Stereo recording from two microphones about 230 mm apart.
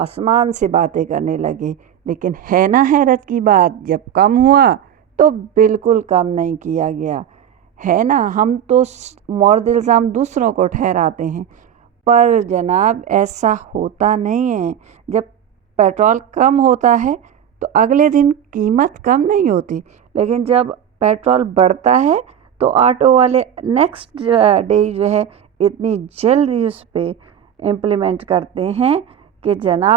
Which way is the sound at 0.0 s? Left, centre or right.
Right.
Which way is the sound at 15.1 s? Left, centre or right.
Right.